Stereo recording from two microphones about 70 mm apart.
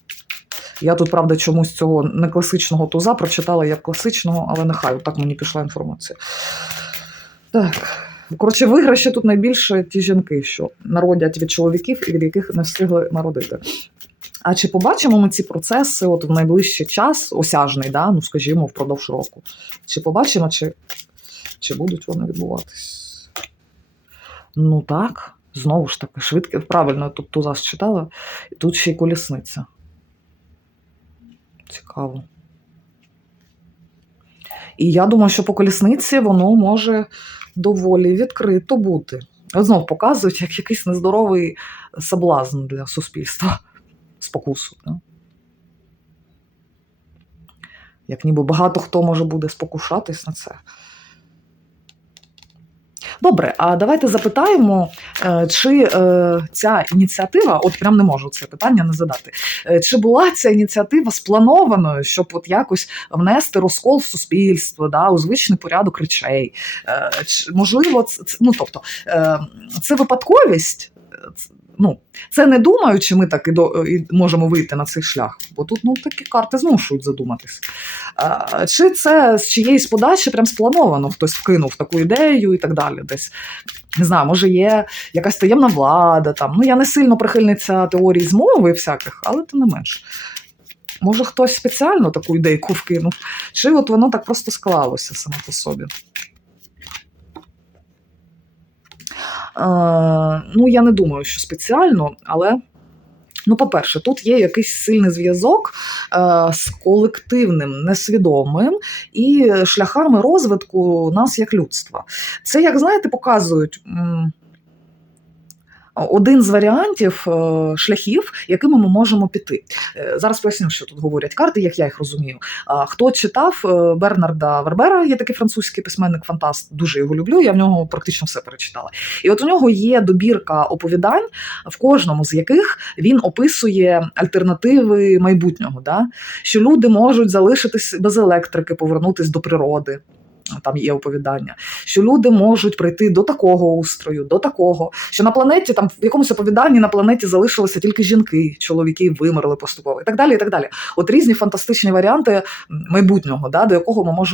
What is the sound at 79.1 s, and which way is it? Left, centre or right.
Speech, right.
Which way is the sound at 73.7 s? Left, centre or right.
Centre.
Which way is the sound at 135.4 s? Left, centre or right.
Right.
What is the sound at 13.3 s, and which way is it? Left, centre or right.
Speech, right.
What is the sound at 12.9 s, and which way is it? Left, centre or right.
Speech, right.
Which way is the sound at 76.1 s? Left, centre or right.
Right.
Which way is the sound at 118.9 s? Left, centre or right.
Right.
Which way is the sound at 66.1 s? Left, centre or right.
Right.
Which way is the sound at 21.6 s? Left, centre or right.
Right.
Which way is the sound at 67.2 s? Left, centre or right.
Right.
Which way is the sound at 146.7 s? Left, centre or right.
Centre.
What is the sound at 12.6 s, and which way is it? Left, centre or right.
Speech, right.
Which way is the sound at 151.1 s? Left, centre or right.
Right.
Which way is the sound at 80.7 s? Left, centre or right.
Right.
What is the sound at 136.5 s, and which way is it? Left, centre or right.
Speech, right.